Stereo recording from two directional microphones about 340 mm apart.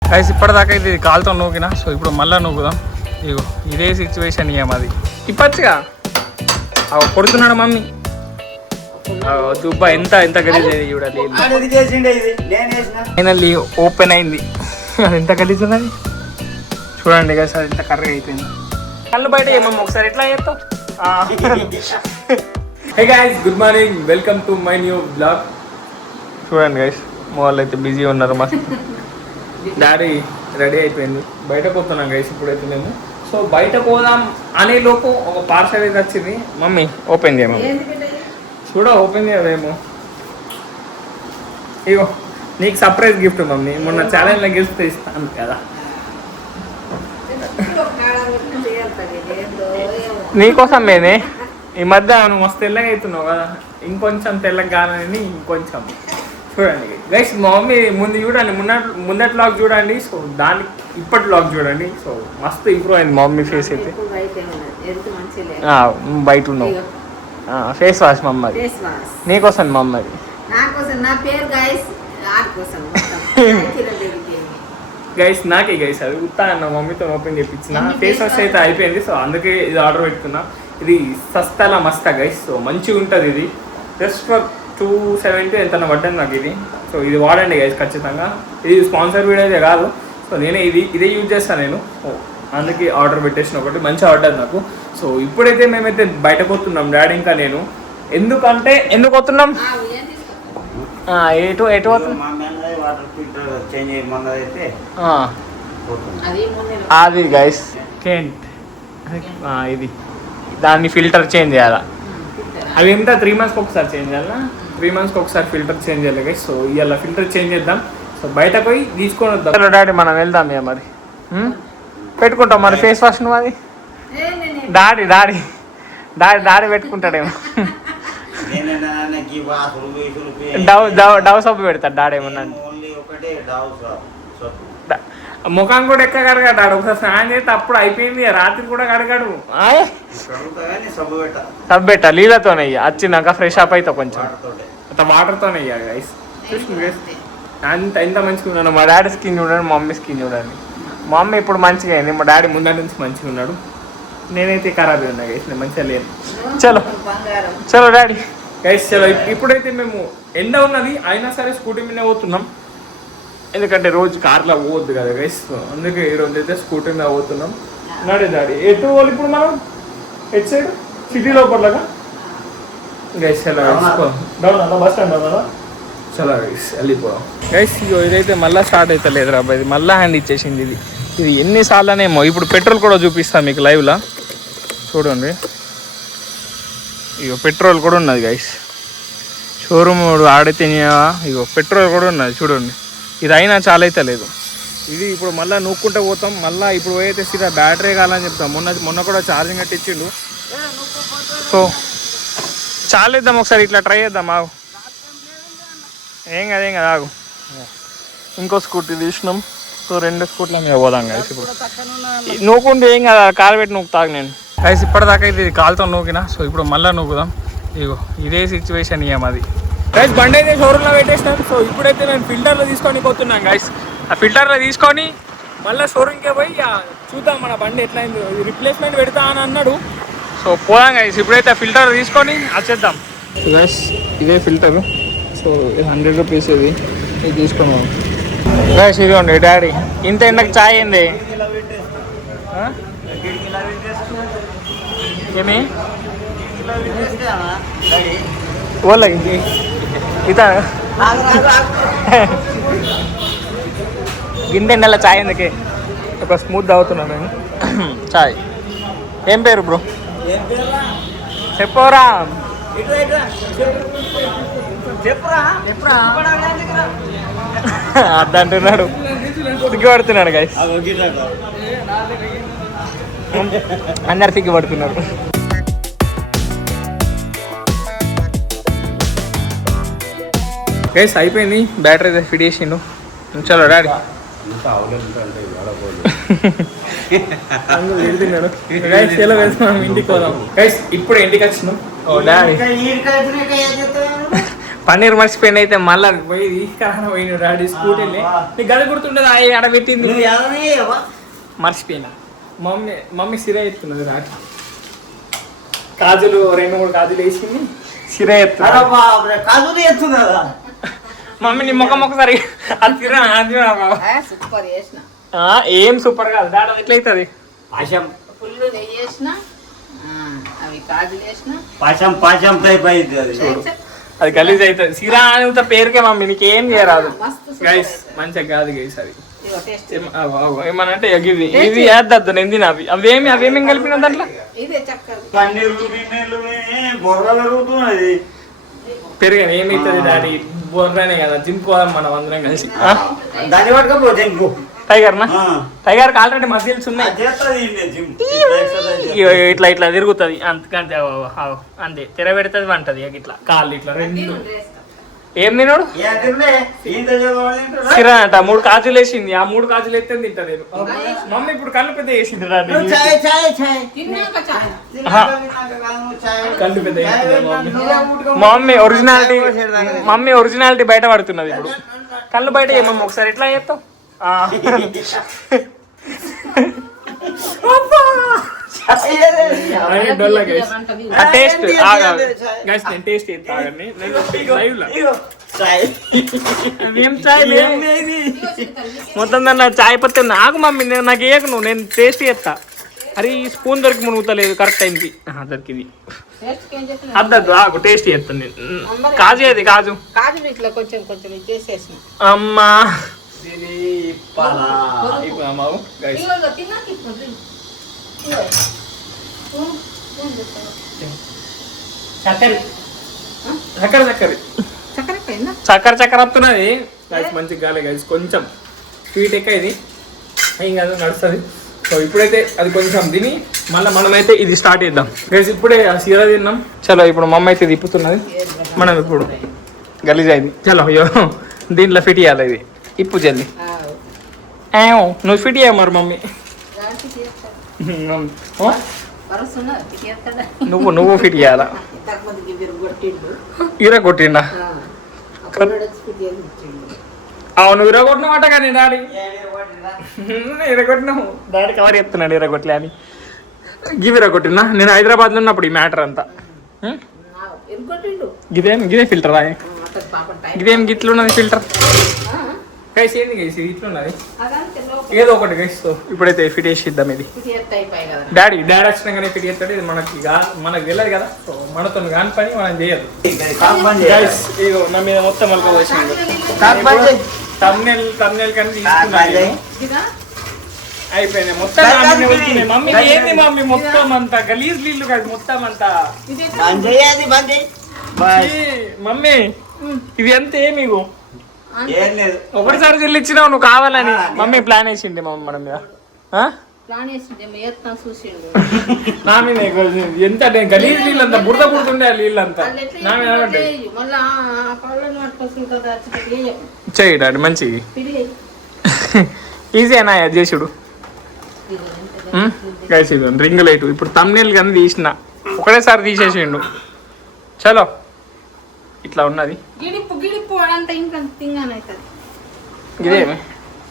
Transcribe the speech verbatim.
Guys ఇప్పటిదాకా ఇది కాలుతో నూకినా, సో ఇప్పుడు మళ్ళీ నూకుదాం. ఇగో ఇదే సిచ్యువేషన్ ఇక మాది. ఇప్పచ్చుగా కొడుతున్నాడు మమ్మీ. దుబ్బా ఎంత ఎంత గలీజ్ అయింది చూడాలి. ఫైనల్లీ ఓపెన్ అయింది. అది ఎంత గలీజ్ ఉన్నది చూడండి గైస్, అది ఎంత కర్రీ అయిపోయింది. కళ్ళు బయట ఏమమ్మా ఒకసారి ఎట్లా చేస్తావు? Hey guys, good morning, welcome to my new blog. చూడండి గైస్, మా వాళ్ళు అయితే బిజీ ఉన్నారు. మస్తు డాడీ రెడీ అయిపోయింది, బయటకు పోతున్నాం గైస్ ఇప్పుడైతే మేము. సో బయటకు పోదాం అనే లోపు ఒక పార్సల్ అయితే వచ్చింది. మమ్మీ ఓపెన్ చేయమా, చూడ ఓపెన్ చేయవేమో. ఇగో నీకు సర్ప్రైజ్ గిఫ్ట్ మమ్మీ, మొన్న ఛాలెంజ్లో గెలిస్తే ఇస్తాను కదా. నీకోసం మేనే ఈ మధ్య నువ్వు మస్తు తెల్లగా అవుతున్నావు కదా, ఇంకొంచెం తెల్లగా కానని ఇంకొంచెం చూడండి గైస్. మా మమ్మీ ముందు చూడండి, మున్న ముందటి బ్లాగ్ చూడండి, సో దానికి ఇప్పటి బ్లాగ్ చూడండి. సో మస్తు ఇంప్రూవ్ అయింది మా మమ్మీ ఫేస్ అయితే. బయట ఉన్నావు ఫేస్ వాష్ మా అమ్మది, నీకోసం మా అమ్మది. గైస్ నాకే గైస్ అది ఉత్తా అన్న మమ్మీతో ఓపెన్ చేయించిన. ఫేస్ వాష్ అయితే అయిపోయింది, సో అందుకే ఇది ఆర్డర్ పెట్టుకున్నా. ఇది సస్తాలా మస్తా గైస్, సో మంచిగా ఉంటుంది. ఇది జస్ట్ ఫర్ టూ సెవెంటీ ఎంత పడ్డది నాకు ఇది. సో ఇది వాడండి గైస్ ఖచ్చితంగా. ఇది స్పాన్సర్ వీడియో అయితే కాదు, సో నేనే ఇది ఇదే యూజ్ చేస్తాను నేను. అందుకే ఆర్డర్ పెట్టేసిన ఒకటి మంచిగా పడ్డది నాకు. సో ఇప్పుడైతే మేమైతే బయటకు వస్తున్నాం డాడీ ఇంకా నేను. ఎందుకంటే ఎందుకు వస్తున్నాం, ఎటు ఎటు అది గైస్ ఇది దాన్ని ఫిల్టర్ చేంజ్ చేయాలా. అవి ఎంత త్రీ మంత్స్కి ఒకసారి చేంజ్ చేయాలా, త్రీ మంత్స్కి ఒకసారి ఫిల్టర్ చేంజ్ చేయాలి గైస్. సో ఇవాళ ఫిల్టర్ చేంజ్ చేద్దాం. సో బయట పోయి తీసుకొని వద్దాం డాడీ, మనం వెళ్దాం. ఇక మరి పెట్టుకుంటాం మరి ఫేస్ వాష్ నువ్వు. అది daddy daddy daddy daddy పెట్టుకుంటాడేమో. Dove Dove Dove సబ్బు పెడతాడు డాడీ ఏమన్నా. ముఖం కూడా ఎక్క కడగాడు, ఒకసారి స్నానం చేస్తే అప్పుడు అయిపోయింది. రాత్రి కూడా కడగాడు. సబ్బు పెట్టా నీళ్ళతోనే వచ్చినాక ఫ్రెష్ అప్ అవుతావు కొంచెం, అంత వాటర్తోనే ఇయ్యాలి గైస్. అంత ఎంత మంచిగా ఉన్నాడు మా డాడీ స్కిన్ చూడండి, మా మమ్మీ స్కిన్ చూడండి. మా మమ్మీ ఇప్పుడు మంచిగా అయింది, మా డాడీ ముందర నుంచి మంచిగా ఉన్నాడు. నేనైతే ఖరాబ్ ఉన్నా గైస్, నేను మంచిగా లేను. చలో చలో డాడీ గైస్ చలో. ఇప్పుడైతే మేము ఎండ ఉన్నది అయినా సరే స్కూటీ మీద పోతున్నాం, ఎందుకంటే రోజు కార్లో పోవద్దు కదా గైస్. అందుకే ఈరోజు అయితే స్కూటీ మీద పోతున్నాం. నడే డాడీ ఎటు పోవాలి ఇప్పుడు మనం, ఎటు సైడ్ సిటీ లోపలగా గైస్. చలో డౌన్ అన్న బస్ స్టాండ్ అవునా, చలో గైస్ వెళ్ళిపోదాం గైస్. ఇగో ఇదైతే మళ్ళీ స్టార్ట్ అయితే లేదు రా, ఇది మళ్ళీ హ్యాండ్ ఇచ్చేసింది. ఇది ఇది ఎన్నిసార్లనేమో. ఇప్పుడు పెట్రోల్ కూడా చూపిస్తాను మీకు లైవ్లో చూడండి. ఇగో పెట్రోల్ కూడా ఉన్నది గైస్, షోరూమ్ ఆడితే ఇగో పెట్రోల్ కూడా ఉన్నది చూడండి. ఇది అయినా చాలా అయితే లేదు. ఇది ఇప్పుడు మళ్ళీ నూక్కుంటూ పోతాం. మళ్ళీ ఇప్పుడు పోయితే సీదా బ్యాటరీ కావాలని చెప్తాం. మొన్న మొన్న కూడా ఛార్జింగ్ కట్టి ఇచ్చిండు. సో చాలేద్దాం ఒకసారి, ఇట్లా ట్రై చేద్దాం. ఆగు ఏం కదా ఏం కదా ఆగు. ఇంకో స్కూటీ తీసినాం, సో రెండు స్కూటీల మీద పోదాం గైస్. ఇప్పుడు నూకుంటే ఏం కదా, కాలు పెట్టి నూకుతాగు నేను గైస్. ఇప్పటిదాకా ఇది కాలుతో నూకినా, సో ఇప్పుడు మళ్ళీ నూకుదాం. ఇగో ఇదే సిచ్యువేషన్ ఇక మాది గైస్. బండి అయితే షోరూమ్లో పెట్టేసినాం. సో ఇప్పుడైతే నేను ఫిల్టర్లో తీసుకొని పోతున్నాను గైస్. ఆ ఫిల్టర్లో తీసుకొని మళ్ళీ షోరూమ్కే పోయి చూద్దాం మన బండి ఎట్లా అయింది. రిప్లేస్మెంట్ పెడతా అని అన్నాడు. సో పోదాం గైస్, ఇప్పుడైతే ఫిల్టర్ తీసుకొని వచ్చేద్దాం గైస్. ఇదే ఫిల్టర్, సో హండ్రెడ్ రూపీస్ ఇది ఇది తీసుకొని గైస్. ఇదిగోండి డాడీ, ఇంత ఎండకు ఛాయ్ అయింది ఏమి ఓలా ఇత గిందె నెల ఛాయ్ ఎందుకే ఒక స్మూత్ తాగుతున్నాను నేను ఛాయ్. ఏం పేరు బ్రో చెప్పరా? అద్దంటున్నాడు, సిగ్గుపడుతున్నాడు గైస్. అందరు సిగ్గుపడుతున్నారు. గైస్ అయిపోయింది, బ్యాటరీ అయితే ఫిట్ చేసిండు. చలో డాడీ ఇంటికి పోదాం. గైస్ ఇప్పుడు ఇంటికి వచ్చినాం. ఓ డాడీ పన్నీర్ మర్చిపోయింది అయితే మళ్ళీ పోయి తీసుకురా పోయిన డాడీ స్కూటీ నీకు గడి గుర్తుండదు ఆడ పెట్టింది మర్చిపోయినా. మమ్మీ మమ్మీ సిరా ఎత్తున్నది రాటి కాజులు రెండు మూడు కాజులు వేసింది సిరా ఎత్తున్నది కాజులు ఎత్తున్నదా మమ్మీ నీ ముఖం ఒకసారి అది సిరా ఏం సూపర్ కాదు డాడీ ఎట్లా అవుతుంది పాశం ఫుల్ నెయ్యి వేసిన అవి కాజులు వేసిన పాశం పాశం టైప్ అవుతుంది అది గలీజ్ అవుతుంది. సిరా అని పేరుకే మమ్మీ నీకేం చేయరాదు గైస్ మంచిగా కాదు గైస్. అది ఏమనంటే ఇది ఇది వేద్దద్దు నేను తిన అవి అవేమి అవేమేమి కలిపిన దాంట్లో పెరుగు ఏమైతుంది డాడీ బొర్రనే కదా జింపుకోదాం మనం అందరం కలిసి. టైగర్ నా టైగర్ ఆల్రెడీ మజిల్స్ ఉన్నాయి ఇట్లా ఇట్లా తిరుగుతుంది అంతకంటే అంతే తెర పెడుతుంది వంటది ఇట్లా కాళ్ళు ఇట్లా రెండు. ఏం తిన్నాడు సిరానట మూడు కాజులు వేసింది ఆ మూడు కాజులు ఎత్తే తింటది మమ్మీ ఇప్పుడు కళ్ళు పెద్ద వేసింది కళ్ళు పెద్ద మమ్మీ ఒరిజినాలిటీ మమ్మీ ఒరిజినాలిటీ బయట పడుతున్నది ఇప్పుడు. కళ్ళు బయట ఏమమ్మా ఒకసారి ఎట్లా చేస్తావు టేస్ట్ నేను టేస్ట్ చేస్తాను మొత్తం దాన్ని చాయ్ పత్తి నాకు మమ్మీ నాకు వేయకు నువ్వు నేను టేస్ట్ చేస్తా. అరే ఈ స్పూన్ దొరికి మునుగుతలేదు కరెక్ట్ టైంకి దొరికింది అద్దద్దు ఆకు టేస్ట్ చేస్తాను నేను కాజు అది కాజు అమ్మా చక్కెర చక్కెర చక్కెర చక్కెర వస్తున్నది మంచి గాలి కలిసి కొంచెం స్వీట్ ఎక్కువ ఇది ఏం కాదు నడుస్తుంది. సో ఇప్పుడైతే అది కొంచెం తిని మళ్ళీ మనమైతే ఇది స్టార్ట్ చేద్దాం గైస్. ఇప్పుడే సీరా తిన్నాం. చలో ఇప్పుడు మమ్మ అయితే తిప్పుతున్నది మనం ఇప్పుడు గలీజ్ అయింది. చలో అయ్యో దీంట్లో ఫిట్ చేయాలి ఇది ఇప్పు జల్ది నువ్వు ఫిట్ చేయ మరి మమ్మీ నువ్వు నువ్వు ఫిట్ చేయాలా ఇరా కొట్టిండా అవును ఇరగొట్టినావట కానీ డాడీ ఇరగొట్టినావు డాడీ కవర్ చెప్తున్నాడు ఇరగొట్టలే అని గివి ఇరగొట్టినా నేను హైదరాబాద్లో ఉన్నప్పుడు ఈ మ్యాటర్ అంతా గిదేం గిదే ఫిల్టర్ రాయ గిదేం గిట్లున్నది ఫిల్టర్ గైస్ ఏంది గైస్ ఇట్లున్నది ఏదో ఒకటి గైస్. ఇప్పుడైతే ఫిట్ చేసి ఇద్దాం ఇది డాడీ డాడీ వచ్చినాకనే ఫిట్ చేస్తాడు ఇది మనకి మనకు తెలియదు కదా సో మనతో కాని పని మనం చేయదు. ఇగో నా మీద మొత్తం మనకు వచ్చింది తమ్నెల్ తమ్నెల్ కానీ తీసుకున్నాను అయిపోయింది మొత్తం మమ్మీ ఏంది మమ్మీ మొత్తం అంతా గలీజ్ నీళ్ళు కాదు మొత్తం అంతా మమ్మీ ఇది ఎంత మీకు ఒకటిసారి చెల్లి ఇచ్చినావు నువ్వు కావాలని మమ్మీ ప్లాన్ వేసింది మమ్మీ మన మీద నా మీద ఎంత గలీజ్ నీళ్ళంతా బురద బురదుండే నీళ్ళంతా నా మీద చెయ్యి డాడీ మంచి ఈజీనా చేసుడు గైస్ రింగ్ లైట్ ఇప్పుడు తమ్నెల్ కానీ తీసిన ఒకటేసారి తీసేసిండు. చలో ఇట్లా ఉన్నది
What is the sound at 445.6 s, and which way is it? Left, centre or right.
A man's voice, centre.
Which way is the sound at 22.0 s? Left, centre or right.
Centre.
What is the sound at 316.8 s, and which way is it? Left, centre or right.
Speech, centre.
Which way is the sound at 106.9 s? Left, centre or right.
Centre.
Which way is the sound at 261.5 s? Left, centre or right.
Centre.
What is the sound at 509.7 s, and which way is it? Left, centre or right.
Speech, centre.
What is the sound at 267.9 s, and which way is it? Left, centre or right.
Speech, centre.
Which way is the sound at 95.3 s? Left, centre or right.
Centre.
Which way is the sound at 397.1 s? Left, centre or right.
Centre.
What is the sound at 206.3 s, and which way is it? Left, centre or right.
Speech, centre.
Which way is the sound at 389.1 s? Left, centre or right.
Centre.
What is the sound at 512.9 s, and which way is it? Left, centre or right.
A man's voice, centre.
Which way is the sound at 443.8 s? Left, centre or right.
Centre.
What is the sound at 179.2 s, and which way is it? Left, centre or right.
Speech, centre.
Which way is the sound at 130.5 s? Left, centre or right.
Centre.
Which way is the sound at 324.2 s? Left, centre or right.
Centre.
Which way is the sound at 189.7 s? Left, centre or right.
Centre.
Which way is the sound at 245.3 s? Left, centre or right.
Centre.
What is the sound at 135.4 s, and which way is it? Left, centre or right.
A man's voice, centre.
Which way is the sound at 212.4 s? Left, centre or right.
Centre.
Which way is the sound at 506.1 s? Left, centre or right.
Centre.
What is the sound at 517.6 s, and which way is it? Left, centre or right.
Speech, centre.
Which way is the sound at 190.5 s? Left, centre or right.
Centre.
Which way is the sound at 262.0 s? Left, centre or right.
Centre.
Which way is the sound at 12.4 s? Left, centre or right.
Centre.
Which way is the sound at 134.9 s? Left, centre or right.
Centre.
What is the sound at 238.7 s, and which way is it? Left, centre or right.
A man's voice, centre.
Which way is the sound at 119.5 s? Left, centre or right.
Centre.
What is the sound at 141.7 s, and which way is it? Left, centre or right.
A man's voice, centre.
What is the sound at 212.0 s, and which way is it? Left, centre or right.
Speech, centre.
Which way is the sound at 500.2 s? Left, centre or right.
Centre.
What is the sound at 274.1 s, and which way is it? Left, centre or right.
Music, centre.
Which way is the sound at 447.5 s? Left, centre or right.
Centre.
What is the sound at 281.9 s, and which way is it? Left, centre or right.
Speech, centre.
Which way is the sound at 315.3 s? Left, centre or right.
Centre.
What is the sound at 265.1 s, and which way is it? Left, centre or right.
A woman's voice, right.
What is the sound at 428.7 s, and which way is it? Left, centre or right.
A man's voice, centre.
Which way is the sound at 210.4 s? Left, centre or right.
Centre.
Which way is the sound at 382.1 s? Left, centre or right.
Right.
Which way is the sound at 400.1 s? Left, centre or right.
Right.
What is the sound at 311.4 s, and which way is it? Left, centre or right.
A man's voice, centre.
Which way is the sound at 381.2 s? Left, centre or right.
Centre.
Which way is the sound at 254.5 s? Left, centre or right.
Centre.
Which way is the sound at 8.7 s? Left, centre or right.
Centre.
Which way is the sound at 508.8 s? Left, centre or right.
Centre.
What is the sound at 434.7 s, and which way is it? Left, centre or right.
A man's voice, centre.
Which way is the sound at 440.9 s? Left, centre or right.
Centre.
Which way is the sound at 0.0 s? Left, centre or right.
Centre.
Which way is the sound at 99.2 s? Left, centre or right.
Centre.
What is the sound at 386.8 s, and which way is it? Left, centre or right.
Speech, centre.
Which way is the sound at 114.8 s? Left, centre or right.
Centre.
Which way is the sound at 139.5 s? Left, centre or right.
Right.